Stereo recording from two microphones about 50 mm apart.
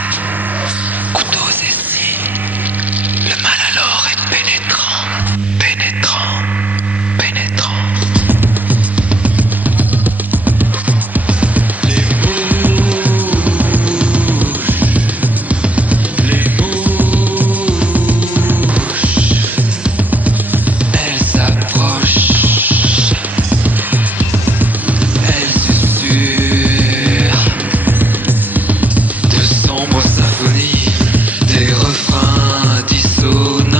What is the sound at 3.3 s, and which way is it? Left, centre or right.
Music, right.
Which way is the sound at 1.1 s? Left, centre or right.
Right.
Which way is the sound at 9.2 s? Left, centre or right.
Right.